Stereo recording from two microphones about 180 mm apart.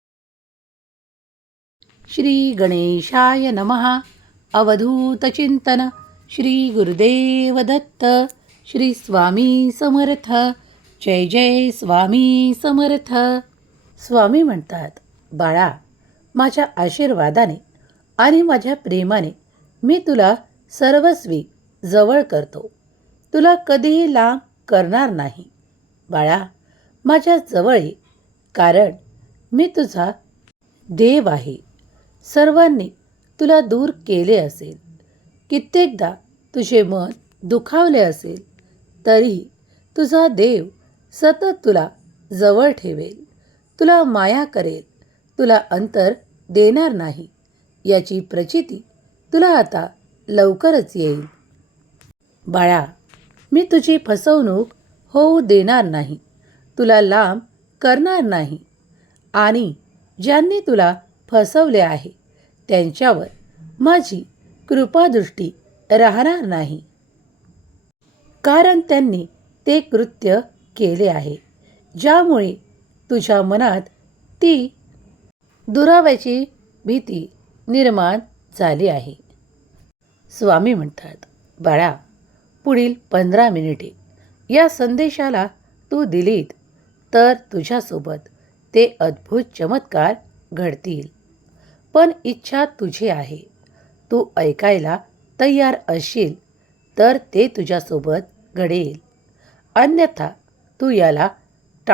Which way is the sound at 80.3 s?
Centre (ahead or behind).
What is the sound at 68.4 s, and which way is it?
A woman's voice, 20° right (ahead or behind).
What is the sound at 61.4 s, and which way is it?
A woman's voice, 20° right (ahead or behind).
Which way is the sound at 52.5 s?
20° right (ahead or behind).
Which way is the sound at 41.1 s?
25° right (ahead or behind).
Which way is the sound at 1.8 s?
20° right (ahead or behind).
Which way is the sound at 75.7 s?
5° left (ahead or behind).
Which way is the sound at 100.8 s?
5° left (ahead or behind).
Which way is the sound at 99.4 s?
Centre (ahead or behind).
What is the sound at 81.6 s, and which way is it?
A woman's voice, centre (ahead or behind).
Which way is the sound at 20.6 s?
20° right (ahead or behind).